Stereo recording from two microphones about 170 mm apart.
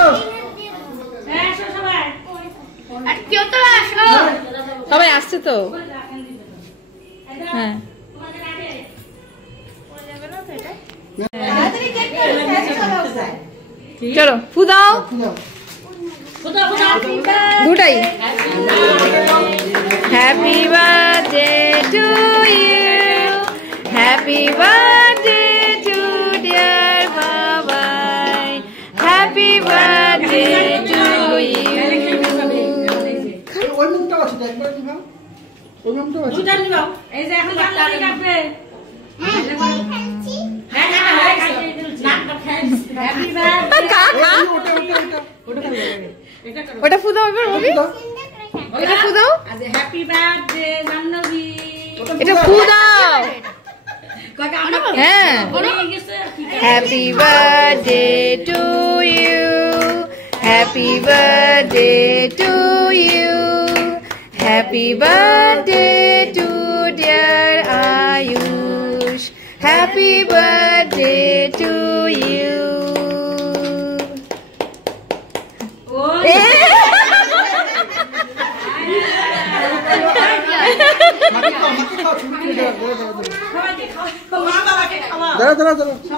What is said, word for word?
সবাই আসছে তো হ্যাঁ চলো ফু দাও দুটাই happy birthday to you happy birthday to deer বাবাই হ্যাপি বার্থডে টু ইউ ওই মুখটা আছে একবার দিও ওই মুখটা আছে দুটা দিও এই যে এখন কাটলে কাটবে হ্যাঁ না হ্যাঁ নাকটা খাইস হ্যাপি বার্থডে ওটা ওটা ওটা এটা করো ওটা ফুদাও এবার বলি এটা ফুদাও আজ হ্যাপি বার্থডে জাহ্নবী এটা ফুদাও কাকা আমরা হ্যাঁ happy birthday to you happy birthday to you happy birthday to deer Ayush happy birthday to you দাঁড়া দাঁড়া দাঁড়া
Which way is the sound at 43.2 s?
15° left (ahead or behind).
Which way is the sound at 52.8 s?
30° left (ahead or behind).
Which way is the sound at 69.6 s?
20° left (ahead or behind).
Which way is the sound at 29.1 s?
5° left (ahead or behind).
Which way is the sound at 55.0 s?
20° left (ahead or behind).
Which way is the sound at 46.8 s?
15° left (ahead or behind).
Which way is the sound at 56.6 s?
15° left (ahead or behind).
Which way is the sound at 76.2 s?
20° left (ahead or behind).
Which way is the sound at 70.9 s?
15° left (ahead or behind).